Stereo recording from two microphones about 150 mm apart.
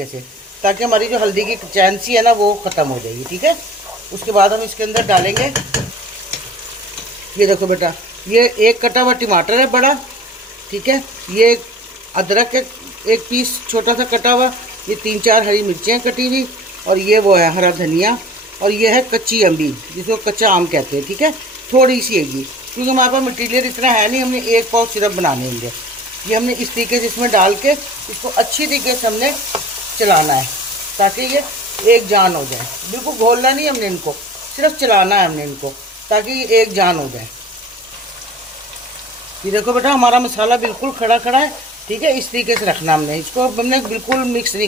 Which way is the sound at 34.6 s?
90° right.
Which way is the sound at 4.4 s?
70° right (ahead or behind).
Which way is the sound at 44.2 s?
55° right (ahead or behind).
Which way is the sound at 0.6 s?
70° right (ahead or behind).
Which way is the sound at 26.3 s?
60° right (ahead or behind).